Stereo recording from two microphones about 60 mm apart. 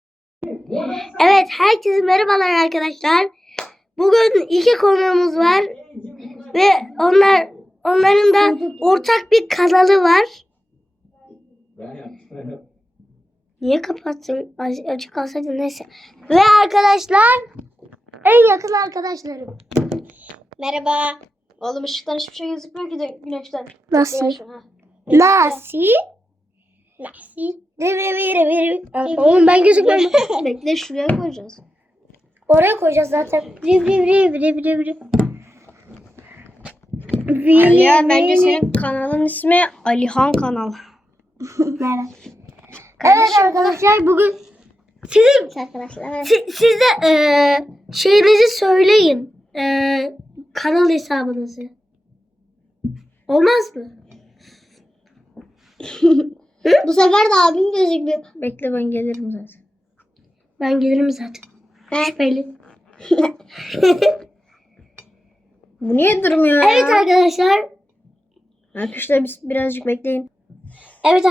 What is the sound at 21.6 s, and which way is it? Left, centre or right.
A child's voice, centre.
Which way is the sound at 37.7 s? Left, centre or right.
Left.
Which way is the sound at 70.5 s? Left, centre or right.
Centre.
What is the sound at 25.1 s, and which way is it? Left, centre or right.
A child's voice, right.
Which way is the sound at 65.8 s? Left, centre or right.
Left.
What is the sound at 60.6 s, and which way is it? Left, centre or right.
A child's voice, centre.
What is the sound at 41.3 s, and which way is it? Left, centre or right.
Speech, right.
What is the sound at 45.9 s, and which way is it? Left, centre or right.
A woman's voice, centre.